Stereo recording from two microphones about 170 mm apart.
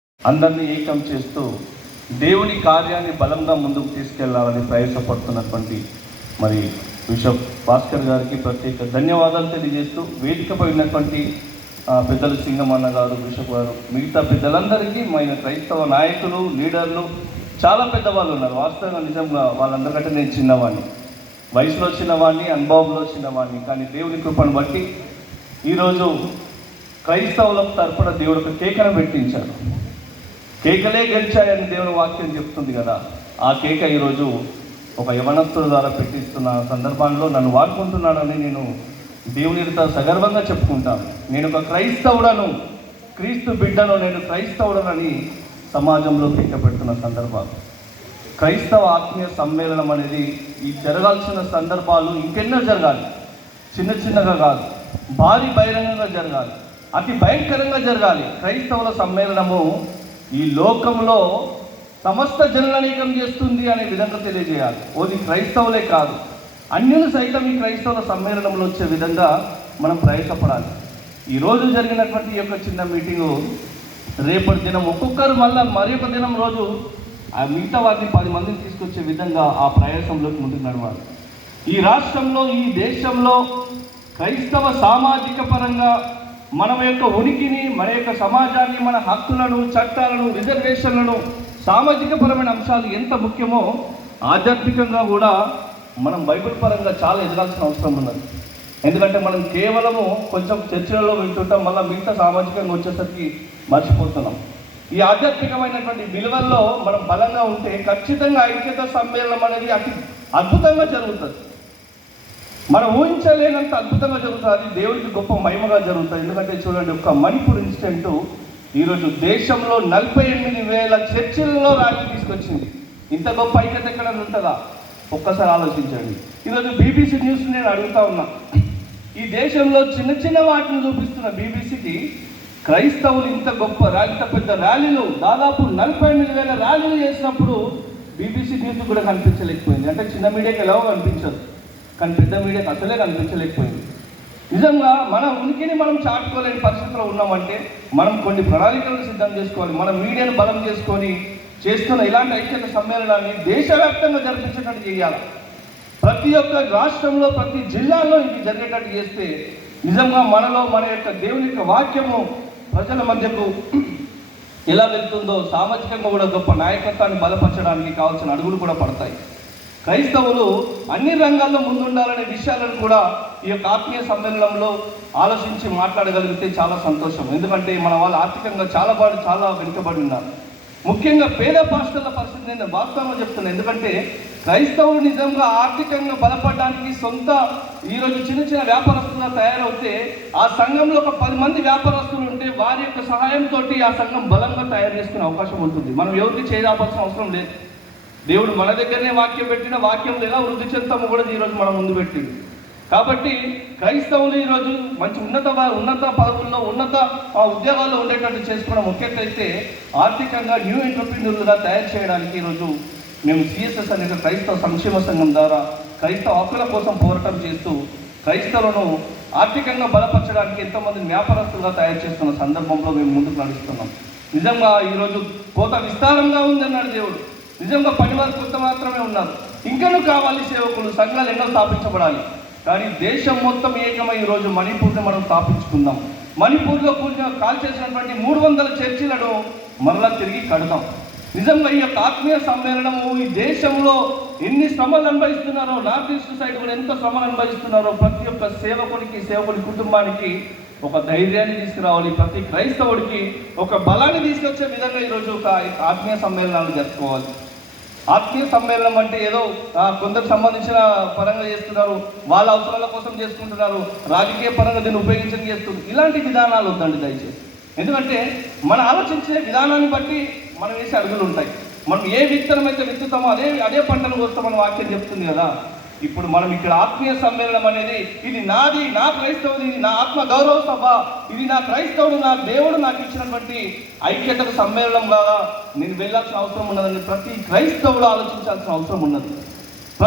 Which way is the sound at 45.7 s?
15° right (ahead or behind).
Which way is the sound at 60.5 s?
15° right (ahead or behind).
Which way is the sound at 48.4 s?
15° right (ahead or behind).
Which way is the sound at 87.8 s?
20° right (ahead or behind).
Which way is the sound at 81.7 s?
25° right (ahead or behind).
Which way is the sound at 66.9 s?
20° right (ahead or behind).